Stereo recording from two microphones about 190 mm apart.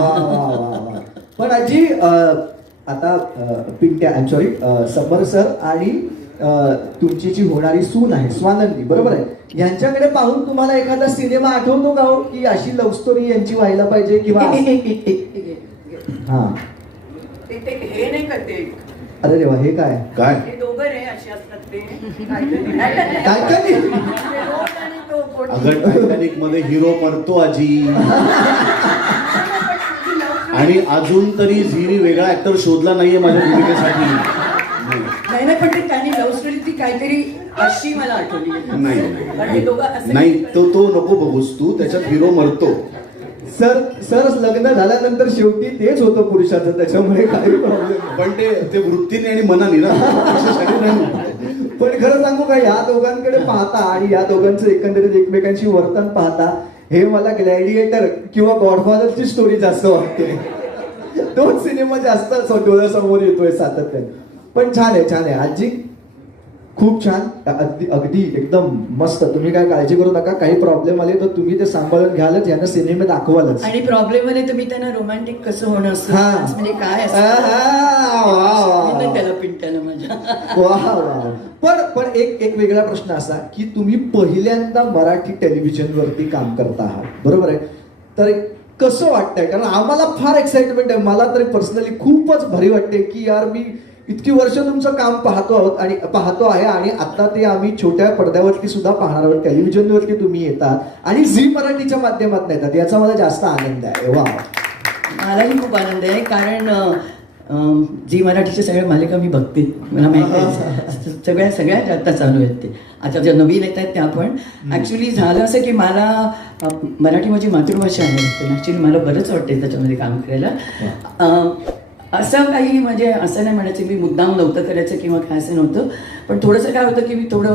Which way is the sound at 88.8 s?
70° right (ahead or behind).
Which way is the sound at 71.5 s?
70° right (ahead or behind).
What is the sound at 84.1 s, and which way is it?
Speech, 70° right (ahead or behind).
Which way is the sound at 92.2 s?
70° right (ahead or behind).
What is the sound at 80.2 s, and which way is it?
Speech, 65° right (ahead or behind).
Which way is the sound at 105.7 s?
65° right (ahead or behind).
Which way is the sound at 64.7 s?
65° right (ahead or behind).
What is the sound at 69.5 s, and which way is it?
Speech, 70° right (ahead or behind).